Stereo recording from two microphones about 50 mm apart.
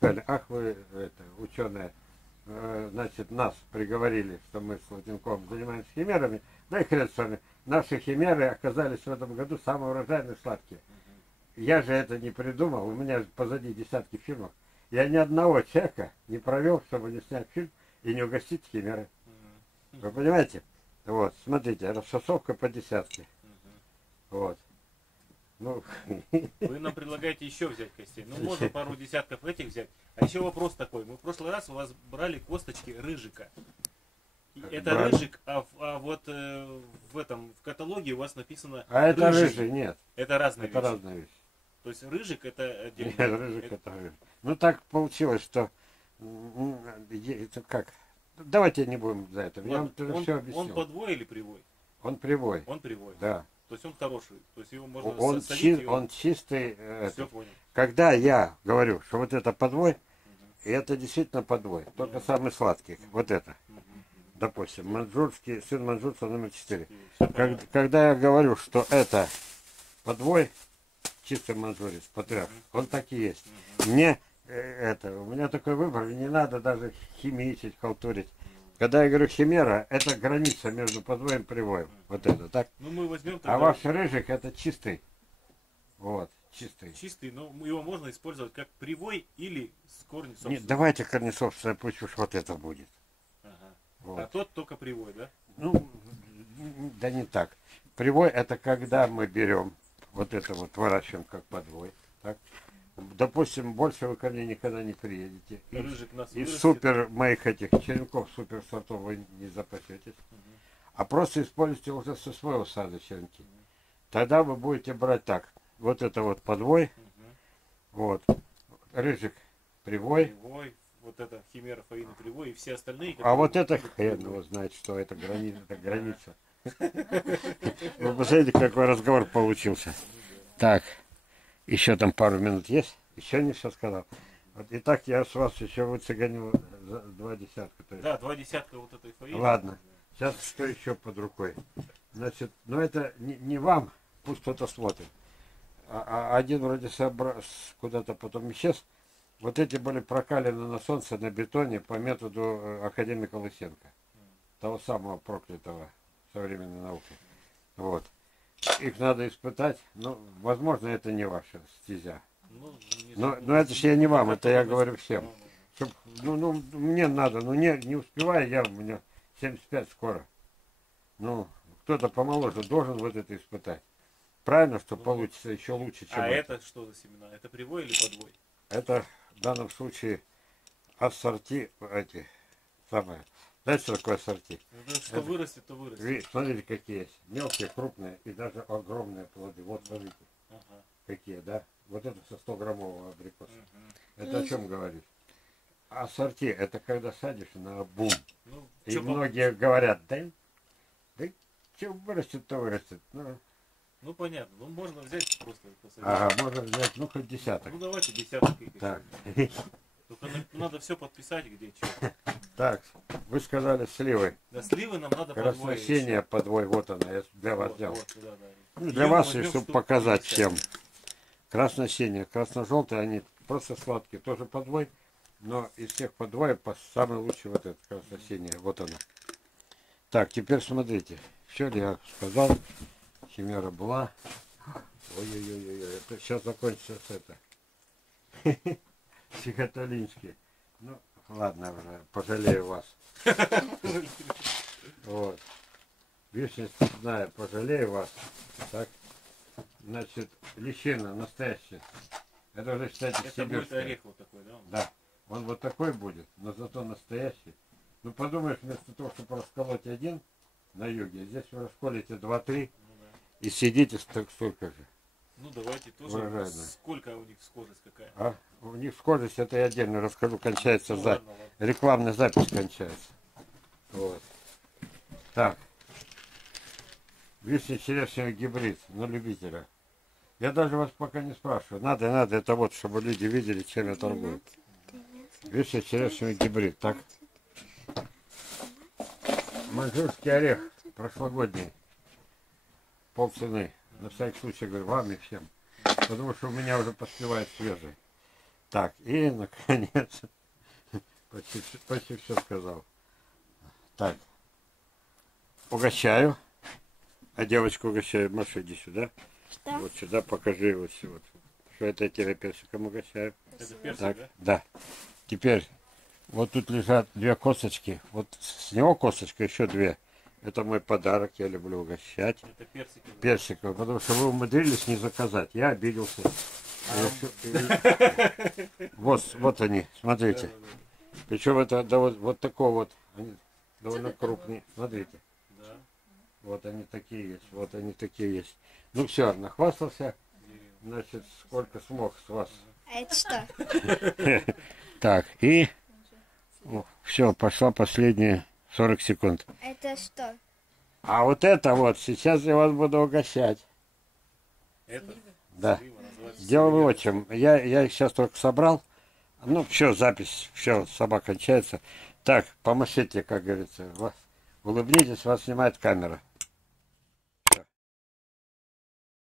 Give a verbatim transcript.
сказали, ах вы, это, ученые, э, значит, нас приговорили, что мы с Латинковым занимаемся химерами, да и хрен с вами, наши химеры оказались в этом году самые урожайные сладкие. Я же это не придумал, у меня позади десятки фильмов. Я ни одного человека не провел, чтобы не снять фильм и не угостить химеры. Вы понимаете? Вот, смотрите, расфасовка по десятке. Вот. Ну, вы нам предлагаете еще взять костей. Ну, можно пару десятков этих взять. А еще вопрос такой. Мы в прошлый раз у вас брали косточки рыжика. Это брали. Рыжик, а, а вот э, в этом в каталоге у вас написано. А рыжик. Это рыжий, нет. Это разные это вещи. Разные вещи. То есть рыжик это отдельно. Нет, рыжик это... это рыжик. Ну так получилось, что это как. Давайте не будем за это. Я вам он, все объяснил. Он подвой или привой? Он привой. Он привой. Да. То есть он хороший, то есть его можно он, садить, чи, он чистый. Все понял. Когда я говорю, что вот это подвой, угу. это действительно подвой, только да. самый сладкий, угу. вот это. Угу. Допустим, маньчжурский, сын маньчжурца номер четыре. Когда, когда я говорю, что это подвой, чистый маньчжурец, патриарх, угу. он так и есть. Угу. Мне э, это, у меня такой выбор, не надо даже химичить, халтурить. Когда я говорю химера, это граница между подвоем и привоем. Вот это, так? Ну, мы возьмем тогда... А ваш рыжик это чистый. Вот, чистый. Чистый, но его можно использовать как привой или с корнецовством. Нет, давайте корнецовство, пусть уж вот это будет. Ага. Вот. А тот только привой, да? Ну, да не так. Привой это когда мы берем вот это вот, ворачиваем как подвой. Так? Допустим, больше вы ко мне никогда не приедете. И супер моих этих черенков, супер сортов вы не запасетесь. Угу. А просто используйте уже со своего сада черенки. Угу. Тогда вы будете брать так. Вот это вот подвой. Угу. Вот. Рыжик привой. Привой. Вот это химера, фаина, привой. И все остальные. А вот это хрен его знает, что это граница. Это граница. Вы посмотрите, какой разговор получился. Так. Еще там пару минут есть, еще не все сказал. Вот, итак, я с вас еще выцеганю два десятка. То есть. Да, два десятка вот этой фаины. Ладно, сейчас что еще под рукой. Значит, ну это не, не вам, пусть кто-то смотрит. А, а один вроде куда-то потом исчез. Вот эти были прокалены на солнце, на бетоне по методу академика Лысенко. Того самого проклятого современной науки. Вот. Их надо испытать, но, возможно, это не ваша стезя. Ну, не но, но это же я не вам, это я говорю всем. Чтоб, ну, ну, мне надо, ну, не, не успеваю я, у меня семьдесят пять скоро. Ну, кто-то помоложе должен вот это испытать. Правильно, что ну, получится еще лучше, чем А это. это что за семена? Это привой или подвой? Это в данном случае ассорти, эти, самые. Знаете, что такое ассорти? Ну, что это, вырастет, то вырастет. Вы, смотрите, какие есть. Мелкие, крупные и даже огромные плоды. Вот, смотрите. Ага. Какие, да? Вот это со сто граммового абрикоса. Угу. Это о чем говорит? Ассорти, это когда садишь на бум. Ну, и многие по... говорят, да, да что вырастет, то вырастет. Ну, ну понятно, ну можно взять просто. Ага, можно взять, ну хоть десяток. Ну давайте десяток. Так. Только надо все подписать, где что. Так, вы сказали сливы. Да, сливы нам надо подвой. Красносения подвой, вот она, я для вас вот, взял. Вот, да, да. Для Идем, вас, и чтобы показать всем. Красносения, красно-желтые, они просто сладкие, тоже подвой. Но из всех подвоев самый лучший вот этот красносения, вот она. Так, теперь смотрите. Все ли я сказал? Химера была. Ой-ой-ой, это сейчас закончится с это. Сихотолинский. Ну, ладно уже, пожалею вас. Вот. Вишня степная, пожалею вас. Так. Значит, лещина настоящая. Это уже, кстати, это сибирская. Будет орех вот такой, да? Да. Он вот такой будет, но зато настоящий. Ну подумаешь, вместо того, чтобы расколоть один на юге, здесь вы расколите два-три, ну, да. И сидите так столько же. Ну давайте тоже. Урожайно. Сколько у них скорость какая? А? У них скорость, это я отдельно расскажу, кончается ну, за... ладно, ладно. Рекламная запись кончается. Вот. Так. Вишня черешневый гибрид, на любителя. Я даже вас пока не спрашиваю. Надо, надо, это вот, чтобы люди видели, чем я торгую. Вишня черешневый гибрид, так? Маньчжурский орех прошлогодний. Полцены. На всякий случай говорю, вам и всем. Потому что у меня уже поспевает свежий. Так, и наконец, почти, почти все сказал. Так, угощаю. А девочку угощаю. Маша, иди сюда. Что? Вот сюда покажи вот все. Что это я тебе персиком угощаю. Это персик, так, да? Да. Теперь, вот тут лежат две косточки. Вот с него косточка, еще две. Это мой подарок, я люблю угощать. Это персиковый. Персиковый, потому что вы умудрились не заказать. Я обиделся. Вот, вот они, смотрите. Причем это да, вот, вот такого вот, они довольно крупные. Смотрите. Вот они такие есть, вот они такие есть. Ну все, нахвастался. Значит, сколько смог с вас. А это что? Так, и все, пошла последние сорок секунд. Это что? А вот это вот, сейчас я вас буду угощать. Это? Да. Дело в чем. Я, я их сейчас только собрал. Ну, все, запись, все, сама кончается. Так, помашите, как говорится. Вас, улыбнитесь, вас снимает камера.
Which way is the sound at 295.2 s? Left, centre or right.
Centre.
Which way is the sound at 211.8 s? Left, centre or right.
Centre.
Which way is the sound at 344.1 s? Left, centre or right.
Right.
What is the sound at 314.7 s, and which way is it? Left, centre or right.
Speech, centre.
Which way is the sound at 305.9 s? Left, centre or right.
Centre.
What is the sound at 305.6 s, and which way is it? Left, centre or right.
Speech, centre.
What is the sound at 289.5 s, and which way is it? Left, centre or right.
Speech, centre.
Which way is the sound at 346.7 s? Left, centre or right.
Right.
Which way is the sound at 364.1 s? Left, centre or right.
Centre.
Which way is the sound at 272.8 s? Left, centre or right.
Centre.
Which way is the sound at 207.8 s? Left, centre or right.
Centre.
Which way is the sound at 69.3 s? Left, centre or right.
Centre.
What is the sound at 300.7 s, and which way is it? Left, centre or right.
Speech, centre.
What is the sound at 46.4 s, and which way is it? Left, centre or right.
Insect, centre.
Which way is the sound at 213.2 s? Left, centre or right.
Centre.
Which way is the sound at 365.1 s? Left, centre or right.
Centre.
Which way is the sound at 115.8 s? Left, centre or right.
Centre.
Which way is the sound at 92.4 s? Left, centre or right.
Centre.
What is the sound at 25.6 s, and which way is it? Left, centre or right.
Speech, centre.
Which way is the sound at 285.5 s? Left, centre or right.
Centre.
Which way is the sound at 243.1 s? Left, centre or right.
Centre.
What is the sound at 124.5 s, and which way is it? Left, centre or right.
Speech, centre.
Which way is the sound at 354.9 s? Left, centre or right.
Centre.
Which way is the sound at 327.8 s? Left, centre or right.
Centre.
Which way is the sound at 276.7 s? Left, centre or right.
Centre.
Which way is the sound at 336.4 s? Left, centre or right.
Centre.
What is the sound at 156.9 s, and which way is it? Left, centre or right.
Speech, centre.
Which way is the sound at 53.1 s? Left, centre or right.
Centre.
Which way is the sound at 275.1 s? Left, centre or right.
Centre.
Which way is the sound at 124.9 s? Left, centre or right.
Centre.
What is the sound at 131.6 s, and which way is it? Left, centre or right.
Speech, right.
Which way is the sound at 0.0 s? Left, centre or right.
Centre.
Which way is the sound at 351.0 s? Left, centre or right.
Centre.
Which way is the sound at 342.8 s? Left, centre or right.
Centre.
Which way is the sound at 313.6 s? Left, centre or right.
Centre.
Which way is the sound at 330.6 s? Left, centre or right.
Centre.